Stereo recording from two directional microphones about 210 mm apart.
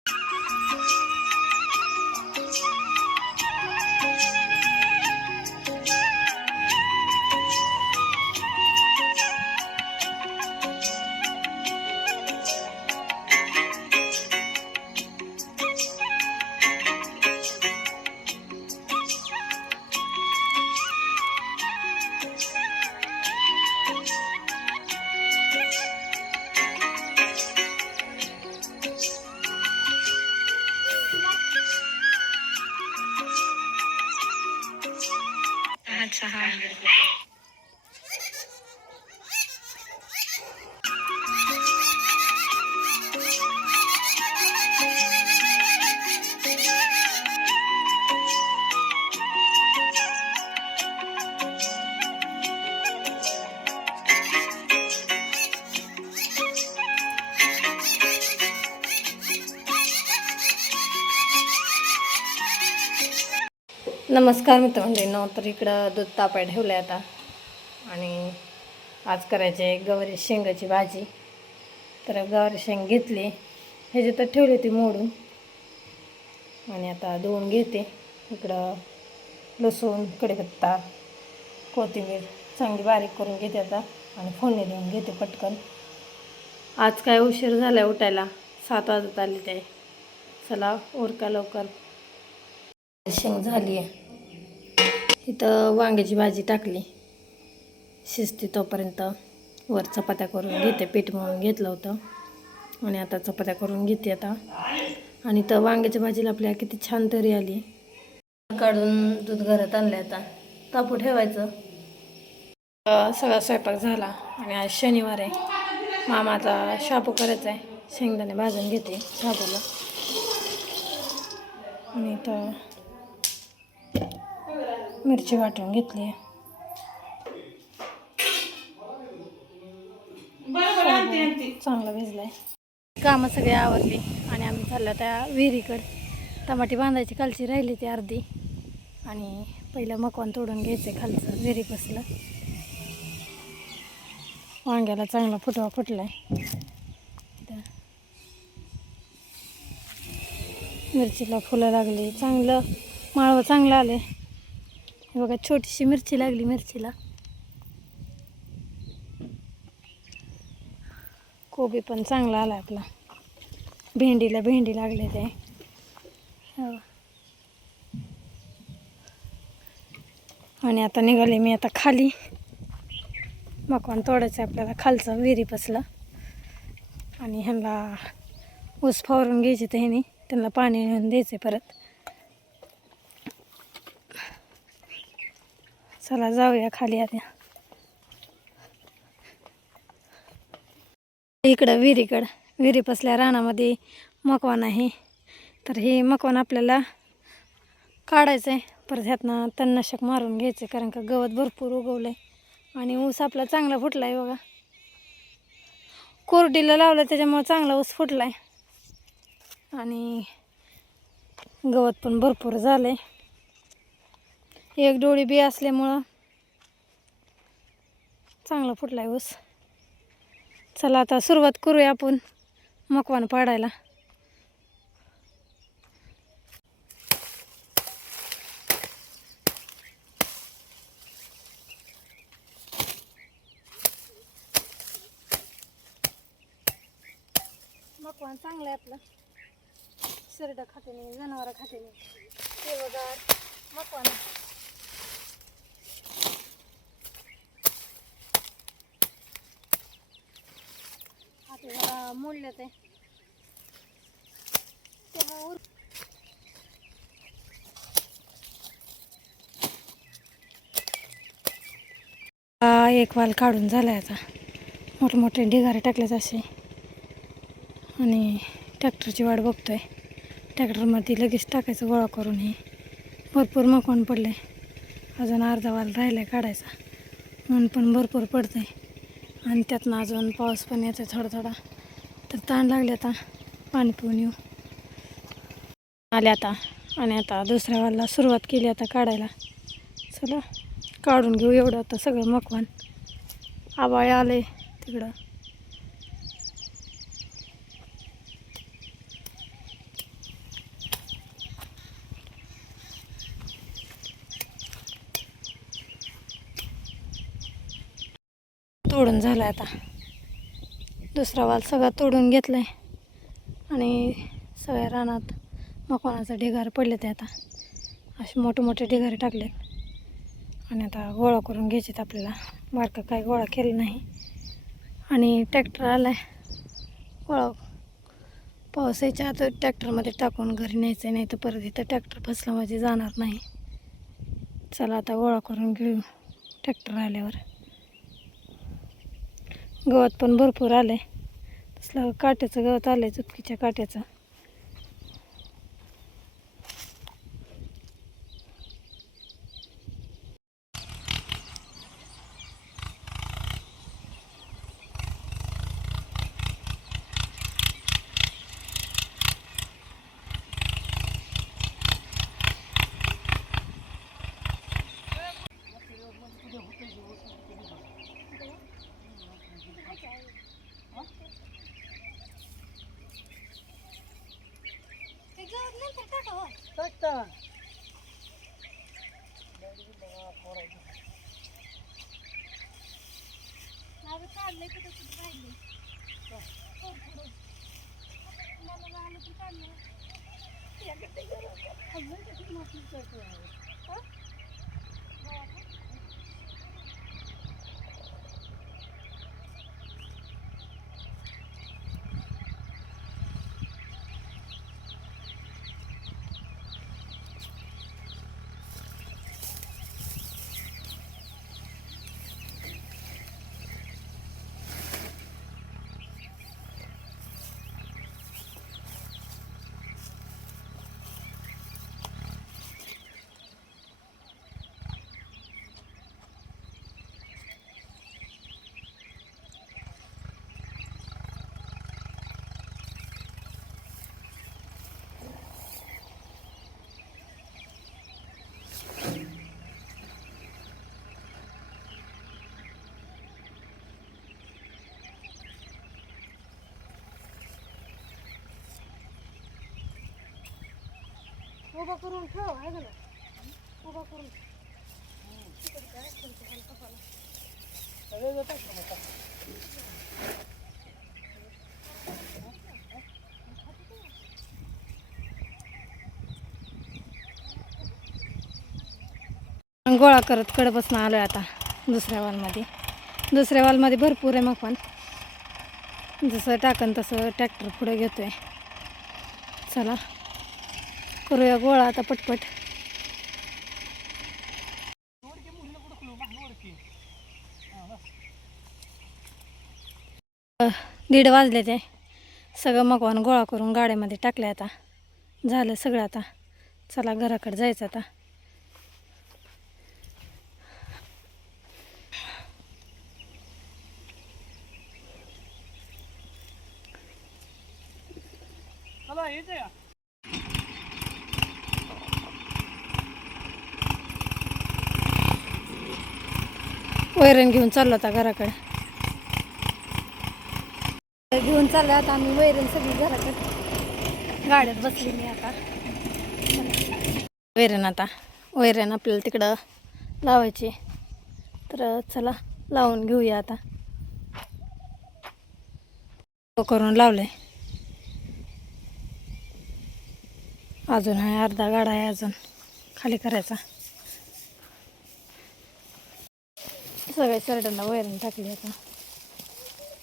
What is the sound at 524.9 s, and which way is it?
Speech, 55° left (ahead or behind).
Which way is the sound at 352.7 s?
Centre (ahead or behind).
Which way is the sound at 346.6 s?
Centre (ahead or behind).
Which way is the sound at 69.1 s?
Centre (ahead or behind).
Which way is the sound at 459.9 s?
55° right (ahead or behind).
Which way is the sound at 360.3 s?
Centre (ahead or behind).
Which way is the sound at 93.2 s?
20° right (ahead or behind).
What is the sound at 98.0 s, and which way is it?
Speech, centre (ahead or behind).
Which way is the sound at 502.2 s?
Centre (ahead or behind).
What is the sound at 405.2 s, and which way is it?
Vehicle, 25° left (ahead or behind).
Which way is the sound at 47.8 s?
Centre (ahead or behind).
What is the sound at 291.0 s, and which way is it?
Speech, centre (ahead or behind).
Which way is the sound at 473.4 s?
5° left (ahead or behind).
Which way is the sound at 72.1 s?
5° left (ahead or behind).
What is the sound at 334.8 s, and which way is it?
Speech, 5° right (ahead or behind).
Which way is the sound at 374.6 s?
25° left (ahead or behind).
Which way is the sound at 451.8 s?
15° right (ahead or behind).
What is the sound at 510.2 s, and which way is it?
Motorcycle, 10° right (ahead or behind).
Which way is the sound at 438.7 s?
50° right (ahead or behind).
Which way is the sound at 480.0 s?
25° right (ahead or behind).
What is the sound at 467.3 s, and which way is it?
Bird, 55° left (ahead or behind).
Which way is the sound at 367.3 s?
25° left (ahead or behind).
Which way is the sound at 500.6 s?
Centre (ahead or behind).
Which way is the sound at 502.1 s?
Centre (ahead or behind).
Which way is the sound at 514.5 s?
10° right (ahead or behind).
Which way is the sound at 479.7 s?
5° left (ahead or behind).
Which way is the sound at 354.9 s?
5° right (ahead or behind).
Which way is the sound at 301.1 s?
55° right (ahead or behind).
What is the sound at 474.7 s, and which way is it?
Mechanisms, 15° right (ahead or behind).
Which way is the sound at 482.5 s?
50° right (ahead or behind).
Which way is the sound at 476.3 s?
5° left (ahead or behind).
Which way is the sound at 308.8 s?
Centre (ahead or behind).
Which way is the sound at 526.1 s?
50° left (ahead or behind).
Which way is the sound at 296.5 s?
55° right (ahead or behind).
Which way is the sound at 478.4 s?
10° right (ahead or behind).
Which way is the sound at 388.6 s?
25° left (ahead or behind).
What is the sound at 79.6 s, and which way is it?
Speech, centre (ahead or behind).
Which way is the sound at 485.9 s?
Centre (ahead or behind).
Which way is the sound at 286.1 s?
5° left (ahead or behind).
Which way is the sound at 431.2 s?
50° right (ahead or behind).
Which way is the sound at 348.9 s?
15° right (ahead or behind).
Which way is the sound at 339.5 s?
5° right (ahead or behind).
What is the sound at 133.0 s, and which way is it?
Speech, 5° right (ahead or behind).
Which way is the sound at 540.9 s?
5° left (ahead or behind).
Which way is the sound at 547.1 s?
5° left (ahead or behind).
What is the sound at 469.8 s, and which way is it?
Speech, 5° left (ahead or behind).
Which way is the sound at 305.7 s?
40° right (ahead or behind).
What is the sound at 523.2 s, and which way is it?
Vehicle, 15° left (ahead or behind).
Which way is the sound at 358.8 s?
5° right (ahead or behind).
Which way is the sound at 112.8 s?
Centre (ahead or behind).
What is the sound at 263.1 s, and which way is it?
Speech, centre (ahead or behind).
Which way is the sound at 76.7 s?
5° left (ahead or behind).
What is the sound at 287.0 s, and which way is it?
Speech, 5° left (ahead or behind).